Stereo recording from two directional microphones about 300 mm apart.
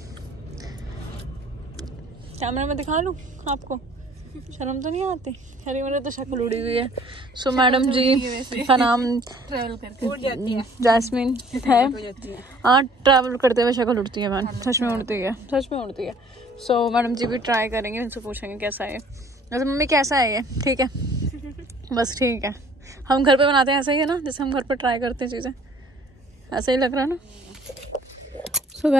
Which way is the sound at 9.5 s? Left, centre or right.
Right.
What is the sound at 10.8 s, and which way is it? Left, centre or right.
A woman's voice, centre.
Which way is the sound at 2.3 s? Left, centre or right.
Right.